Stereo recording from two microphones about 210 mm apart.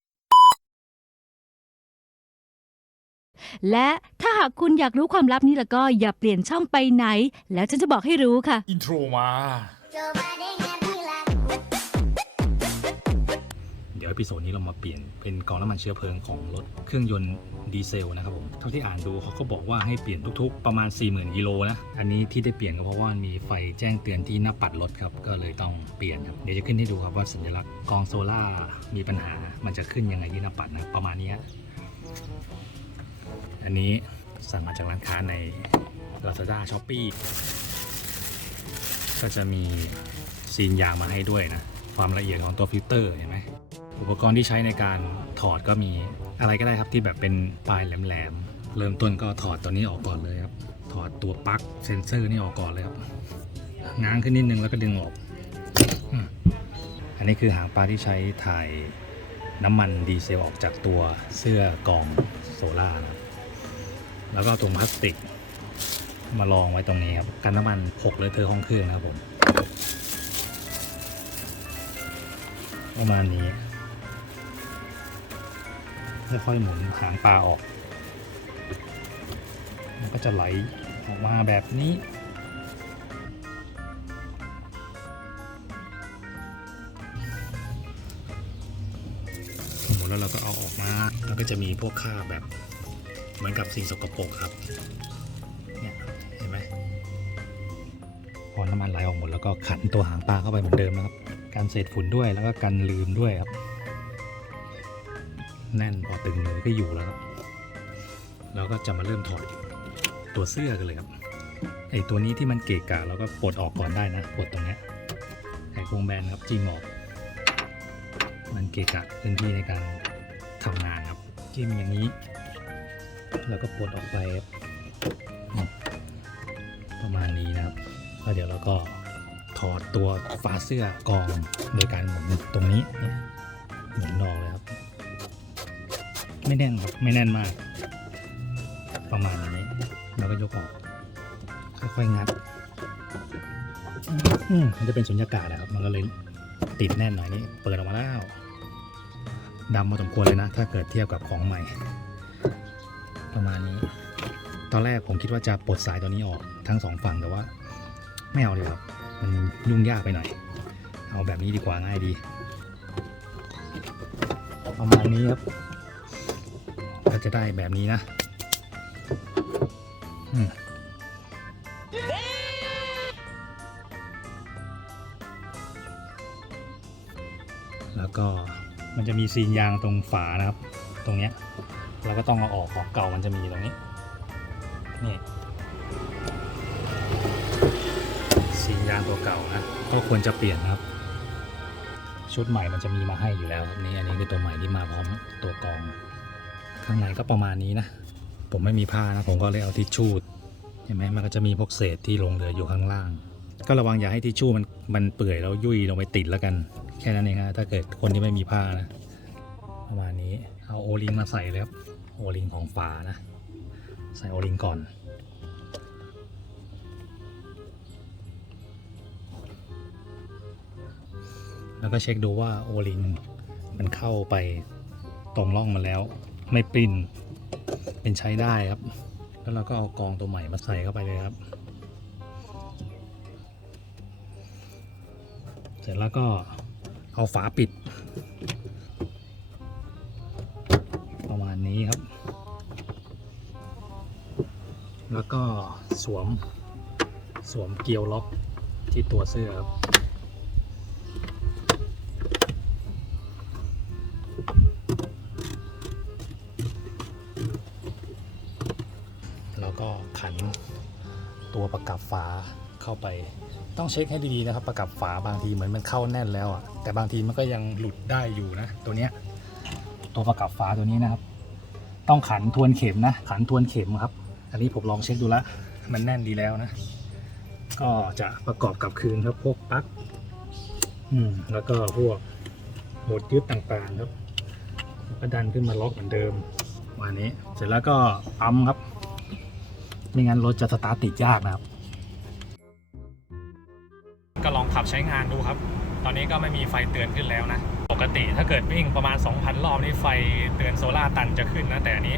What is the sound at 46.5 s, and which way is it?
Speech, 50° left (ahead or behind).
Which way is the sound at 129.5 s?
55° left (ahead or behind).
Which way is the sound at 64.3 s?
50° left (ahead or behind).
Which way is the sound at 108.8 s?
55° left (ahead or behind).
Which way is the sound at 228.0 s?
45° left (ahead or behind).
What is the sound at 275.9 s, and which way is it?
Speech, 55° left (ahead or behind).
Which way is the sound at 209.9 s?
60° left (ahead or behind).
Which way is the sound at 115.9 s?
50° left (ahead or behind).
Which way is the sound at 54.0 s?
50° left (ahead or behind).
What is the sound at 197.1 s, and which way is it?
Speech, 45° left (ahead or behind).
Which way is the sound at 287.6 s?
30° left (ahead or behind).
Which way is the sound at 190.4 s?
45° left (ahead or behind).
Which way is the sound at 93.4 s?
40° left (ahead or behind).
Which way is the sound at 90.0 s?
50° left (ahead or behind).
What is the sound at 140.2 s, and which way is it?
Speech, 60° left (ahead or behind).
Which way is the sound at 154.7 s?
55° left (ahead or behind).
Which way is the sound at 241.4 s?
45° left (ahead or behind).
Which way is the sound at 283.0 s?
10° left (ahead or behind).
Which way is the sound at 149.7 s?
55° left (ahead or behind).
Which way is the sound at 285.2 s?
15° left (ahead or behind).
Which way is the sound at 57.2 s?
50° left (ahead or behind).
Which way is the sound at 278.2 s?
20° left (ahead or behind).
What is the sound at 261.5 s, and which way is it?
Speech, 15° left (ahead or behind).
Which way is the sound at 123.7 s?
Centre (ahead or behind).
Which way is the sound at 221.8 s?
55° left (ahead or behind).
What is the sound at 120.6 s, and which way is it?
Music, 55° left (ahead or behind).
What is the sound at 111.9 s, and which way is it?
Speech, 50° left (ahead or behind).